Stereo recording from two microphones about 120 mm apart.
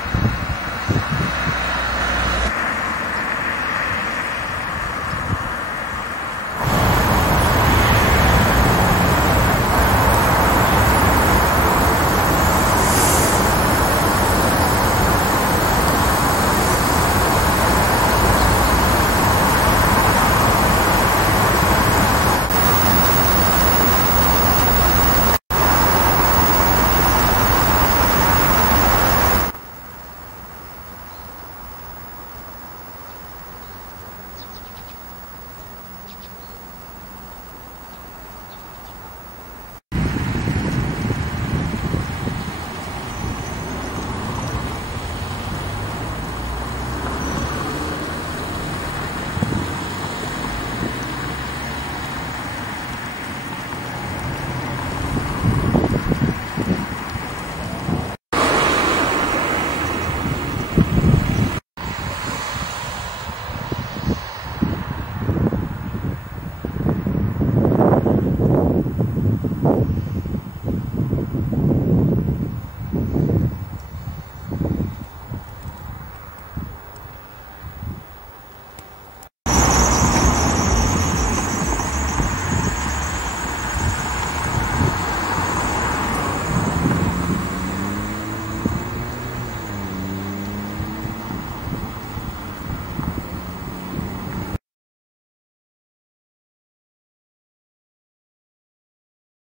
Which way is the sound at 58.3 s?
35° right (ahead or behind).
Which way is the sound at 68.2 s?
Centre (ahead or behind).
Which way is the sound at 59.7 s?
30° right (ahead or behind).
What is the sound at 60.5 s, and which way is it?
Wind, 30° right (ahead or behind).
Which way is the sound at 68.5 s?
15° left (ahead or behind).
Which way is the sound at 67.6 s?
25° left (ahead or behind).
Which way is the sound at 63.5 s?
30° right (ahead or behind).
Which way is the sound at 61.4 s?
35° right (ahead or behind).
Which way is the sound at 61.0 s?
55° right (ahead or behind).